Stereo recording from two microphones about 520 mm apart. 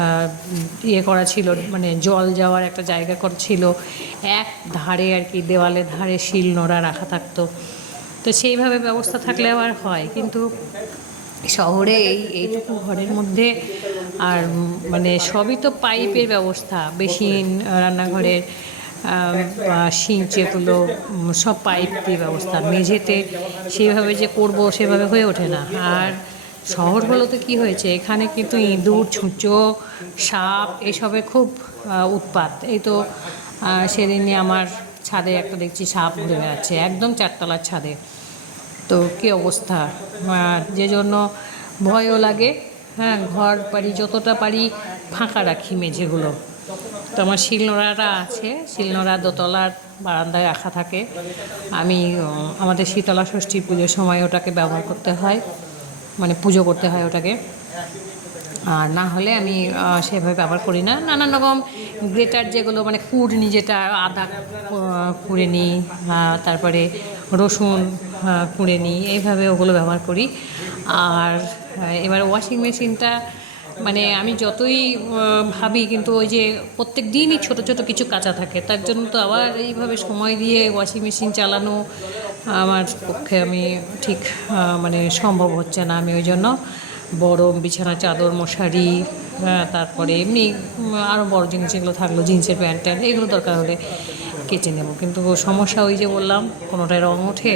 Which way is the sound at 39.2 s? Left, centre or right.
Left.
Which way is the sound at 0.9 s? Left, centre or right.
Left.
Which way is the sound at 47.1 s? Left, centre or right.
Left.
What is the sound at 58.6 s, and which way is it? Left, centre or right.
Speech, left.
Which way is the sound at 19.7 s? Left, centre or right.
Left.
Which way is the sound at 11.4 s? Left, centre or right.
Left.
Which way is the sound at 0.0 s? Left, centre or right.
Left.